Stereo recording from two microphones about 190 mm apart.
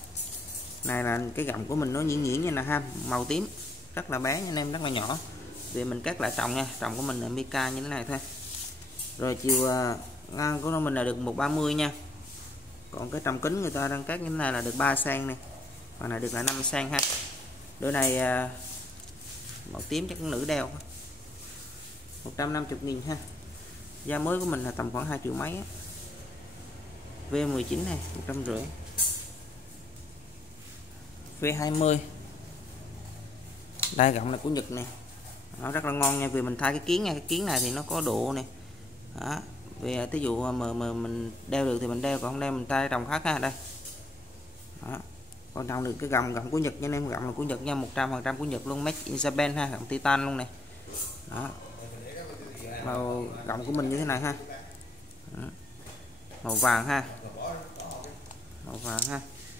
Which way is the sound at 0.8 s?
10° left (ahead or behind).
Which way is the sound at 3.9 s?
15° left (ahead or behind).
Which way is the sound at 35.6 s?
10° left (ahead or behind).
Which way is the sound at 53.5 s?
15° left (ahead or behind).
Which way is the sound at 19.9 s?
Centre (ahead or behind).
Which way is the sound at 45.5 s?
15° left (ahead or behind).